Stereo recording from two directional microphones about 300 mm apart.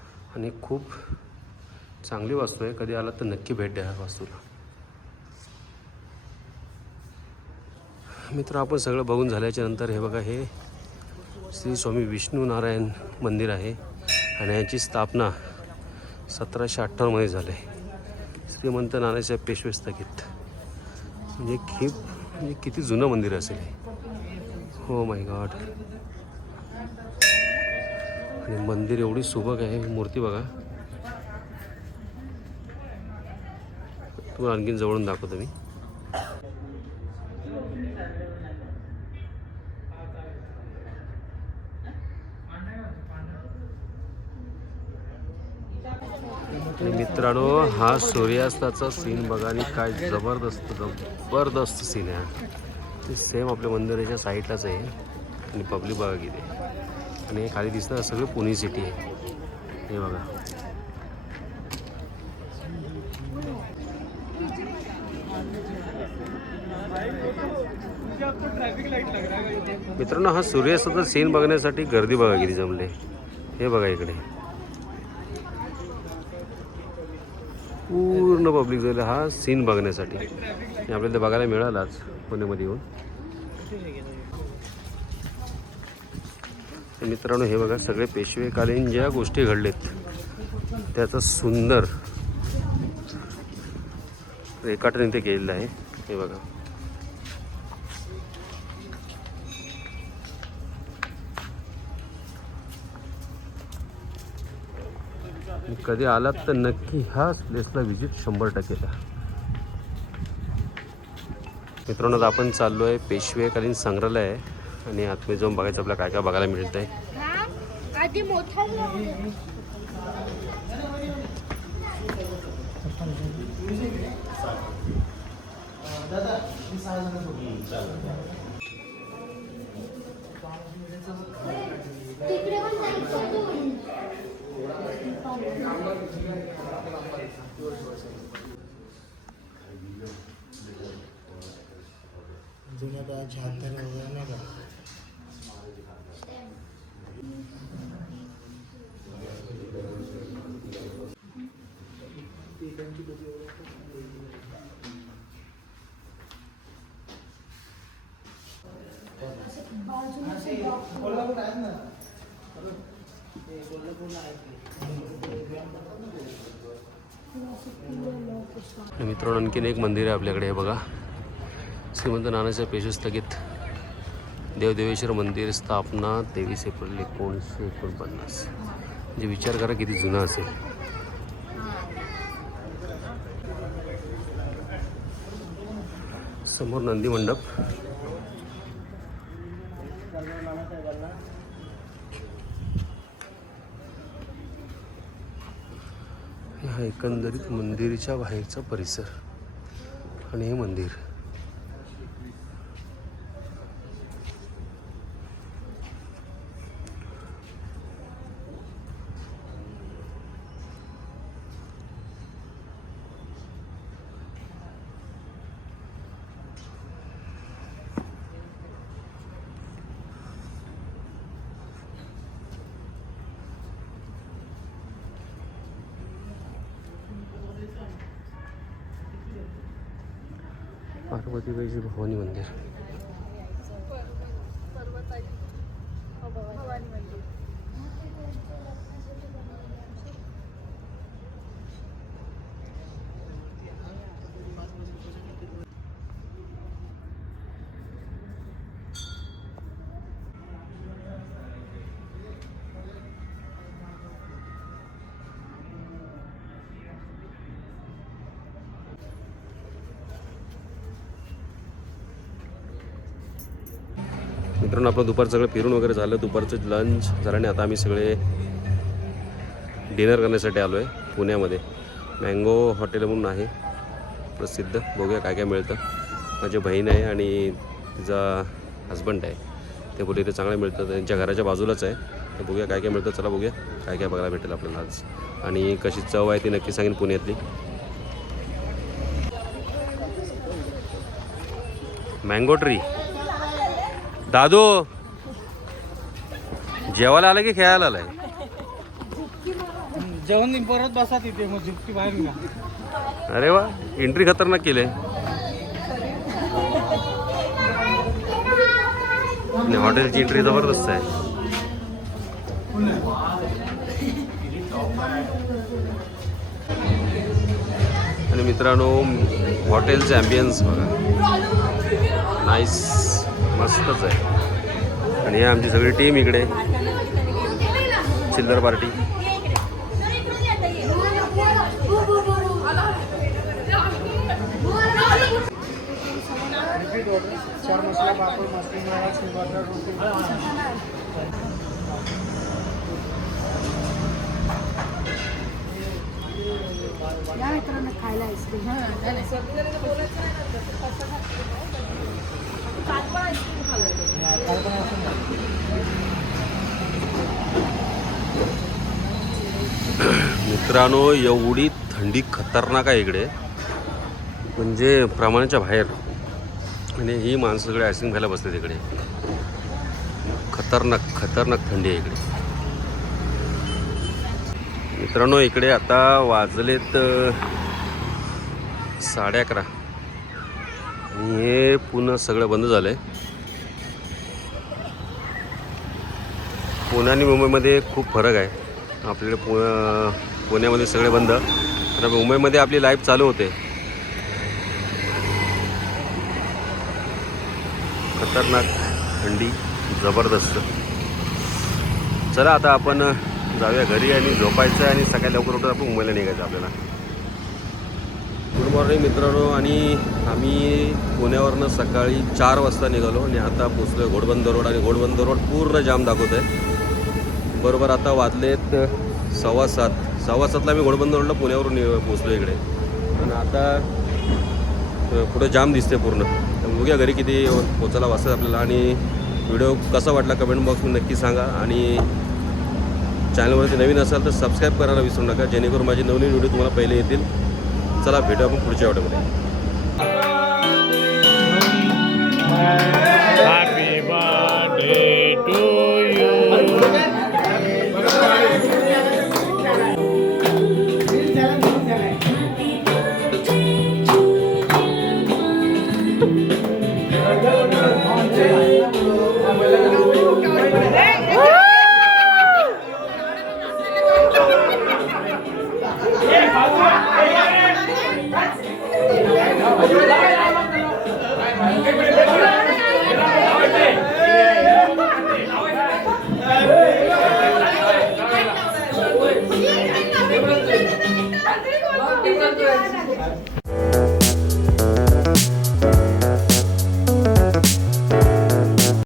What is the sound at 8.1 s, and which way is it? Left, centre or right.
Speech, centre.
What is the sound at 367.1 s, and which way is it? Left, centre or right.
Speech, centre.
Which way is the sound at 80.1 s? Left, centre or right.
Right.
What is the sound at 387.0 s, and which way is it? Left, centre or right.
Speech, centre.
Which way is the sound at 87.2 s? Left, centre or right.
Centre.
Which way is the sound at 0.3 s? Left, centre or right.
Centre.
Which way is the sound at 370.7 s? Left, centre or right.
Centre.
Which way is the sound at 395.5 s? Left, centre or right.
Centre.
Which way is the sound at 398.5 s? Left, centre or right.
Right.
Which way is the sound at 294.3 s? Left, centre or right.
Centre.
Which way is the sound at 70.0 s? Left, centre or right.
Centre.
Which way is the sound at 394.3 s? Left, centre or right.
Right.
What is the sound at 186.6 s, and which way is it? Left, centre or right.
Speech, centre.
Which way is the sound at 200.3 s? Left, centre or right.
Centre.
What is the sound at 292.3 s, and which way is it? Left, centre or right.
Speech, centre.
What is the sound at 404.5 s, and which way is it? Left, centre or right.
Speech, centre.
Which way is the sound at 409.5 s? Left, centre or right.
Centre.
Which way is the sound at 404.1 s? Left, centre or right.
Right.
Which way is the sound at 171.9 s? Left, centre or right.
Centre.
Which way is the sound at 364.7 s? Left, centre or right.
Centre.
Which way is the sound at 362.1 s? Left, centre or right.
Centre.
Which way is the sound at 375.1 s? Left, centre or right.
Centre.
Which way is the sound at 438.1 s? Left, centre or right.
Centre.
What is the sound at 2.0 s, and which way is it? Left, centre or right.
Speech, centre.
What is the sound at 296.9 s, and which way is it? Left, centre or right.
A man's voice, centre.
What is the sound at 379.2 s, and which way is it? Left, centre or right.
Speech, centre.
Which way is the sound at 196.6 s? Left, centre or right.
Centre.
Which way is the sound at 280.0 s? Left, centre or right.
Centre.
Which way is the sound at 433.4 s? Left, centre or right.
Centre.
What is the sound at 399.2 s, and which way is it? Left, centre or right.
Speech, centre.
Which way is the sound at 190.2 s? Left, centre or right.
Centre.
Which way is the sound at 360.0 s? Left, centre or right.
Centre.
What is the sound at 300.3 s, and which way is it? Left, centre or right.
Speech, right.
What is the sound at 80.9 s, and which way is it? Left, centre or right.
Speech, centre.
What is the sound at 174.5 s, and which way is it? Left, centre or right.
Speech, centre.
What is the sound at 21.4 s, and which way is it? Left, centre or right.
Speech, centre.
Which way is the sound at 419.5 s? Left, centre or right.
Centre.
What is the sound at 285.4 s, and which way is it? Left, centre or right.
Speech, centre.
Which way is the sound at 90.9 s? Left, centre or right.
Centre.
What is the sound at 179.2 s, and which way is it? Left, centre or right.
Speech, centre.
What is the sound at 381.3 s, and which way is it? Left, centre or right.
Speech, centre.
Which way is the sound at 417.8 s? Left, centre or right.
Centre.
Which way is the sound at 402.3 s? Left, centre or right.
Centre.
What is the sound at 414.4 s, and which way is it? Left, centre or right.
Speech, centre.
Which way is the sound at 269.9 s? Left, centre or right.
Centre.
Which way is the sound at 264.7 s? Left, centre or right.
Centre.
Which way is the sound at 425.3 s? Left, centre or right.
Centre.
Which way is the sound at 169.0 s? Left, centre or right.
Centre.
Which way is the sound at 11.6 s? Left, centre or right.
Centre.